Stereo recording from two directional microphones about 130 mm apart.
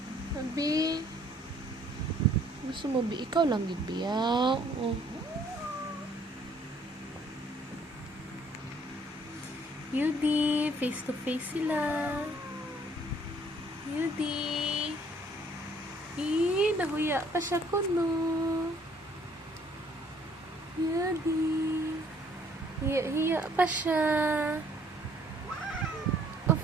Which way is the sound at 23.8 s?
15° right (ahead or behind).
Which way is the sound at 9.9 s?
15° right (ahead or behind).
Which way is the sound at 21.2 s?
25° right (ahead or behind).